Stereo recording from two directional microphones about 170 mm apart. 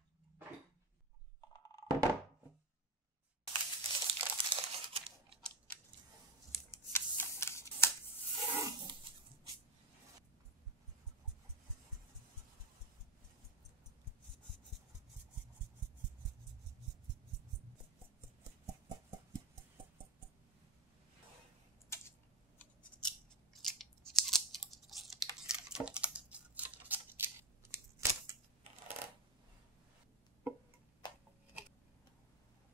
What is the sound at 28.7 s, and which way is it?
Coin, 35° right (ahead or behind).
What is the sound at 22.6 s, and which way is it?
Scissors, 5° left (ahead or behind).